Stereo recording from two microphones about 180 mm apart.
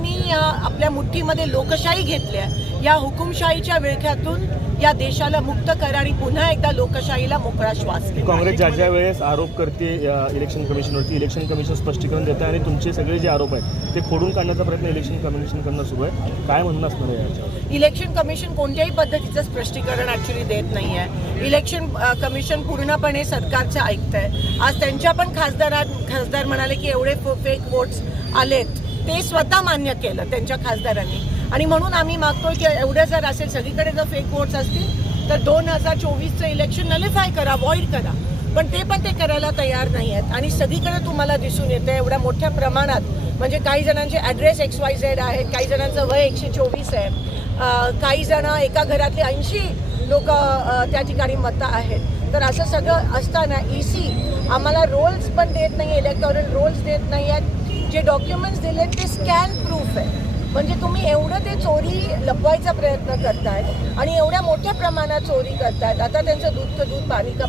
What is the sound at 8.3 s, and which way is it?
Speech, 35° right (ahead or behind).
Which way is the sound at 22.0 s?
5° left (ahead or behind).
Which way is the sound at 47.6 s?
5° left (ahead or behind).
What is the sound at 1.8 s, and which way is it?
Speech, centre (ahead or behind).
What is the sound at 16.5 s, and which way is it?
Speech, 30° right (ahead or behind).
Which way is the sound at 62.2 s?
Centre (ahead or behind).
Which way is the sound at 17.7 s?
Centre (ahead or behind).